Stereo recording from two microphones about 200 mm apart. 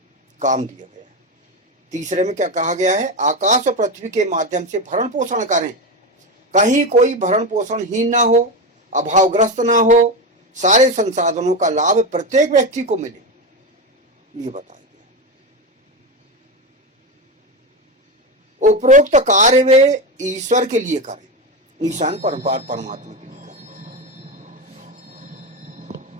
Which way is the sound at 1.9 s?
35° right (ahead or behind).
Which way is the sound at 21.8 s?
35° right (ahead or behind).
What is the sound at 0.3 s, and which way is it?
A man's voice, 40° right (ahead or behind).